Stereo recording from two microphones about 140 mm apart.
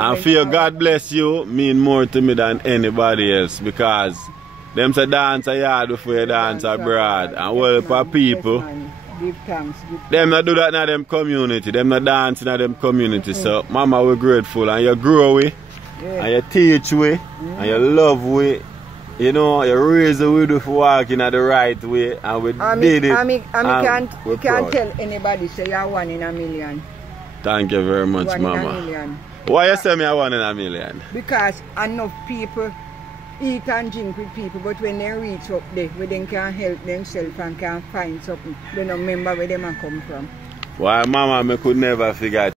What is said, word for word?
I feel God bless you mean more to me than anybody else, because them say dance a yard before you dance abroad. And well for people, give thanks, give thanks. Them not do that in them community. Them not dance in them community. So Mama, we're grateful, and you grow we, yeah. and you teach we, yeah. and you love we. You know, you raise the way for walking in the right way, and we and did it. And me, and me can't, we can't tell anybody say you're one in a million. Thank you very much, one Mama. In a million. Why you say me I one in a million? Because enough people eat and drink with people, but when they reach up there, where they can help themselves and can find something, they don't remember where they come from. Why, Mama, I could never figure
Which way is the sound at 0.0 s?
15° right (ahead or behind).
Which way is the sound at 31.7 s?
15° left (ahead or behind).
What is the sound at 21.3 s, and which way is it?
Speech, centre (ahead or behind).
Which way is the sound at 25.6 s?
15° left (ahead or behind).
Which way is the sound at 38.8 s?
10° left (ahead or behind).